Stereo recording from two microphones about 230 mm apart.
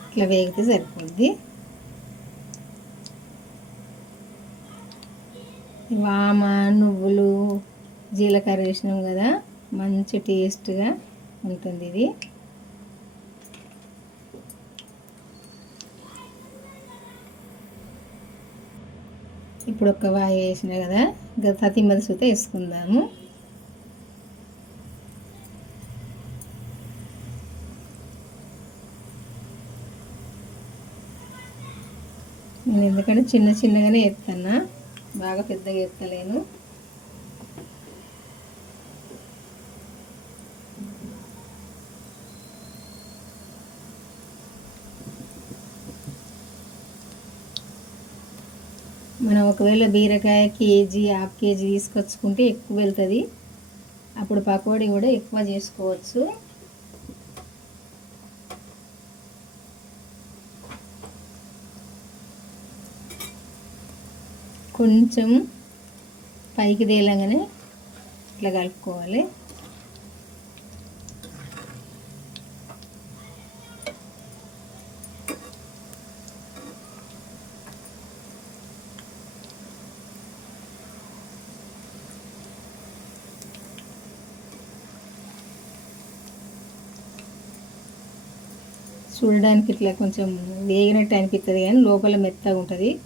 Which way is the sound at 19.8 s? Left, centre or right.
Left.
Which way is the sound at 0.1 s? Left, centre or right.
Left.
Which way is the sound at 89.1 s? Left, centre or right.
Left.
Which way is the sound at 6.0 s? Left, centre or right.
Left.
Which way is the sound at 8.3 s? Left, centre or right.
Left.